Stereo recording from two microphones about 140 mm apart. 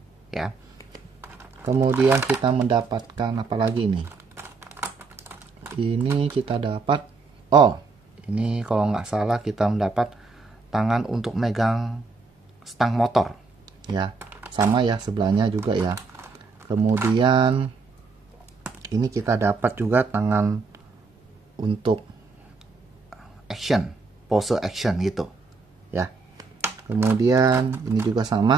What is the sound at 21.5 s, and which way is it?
Speech, 35° right (ahead or behind).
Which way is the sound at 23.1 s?
Centre (ahead or behind).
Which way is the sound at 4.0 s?
15° right (ahead or behind).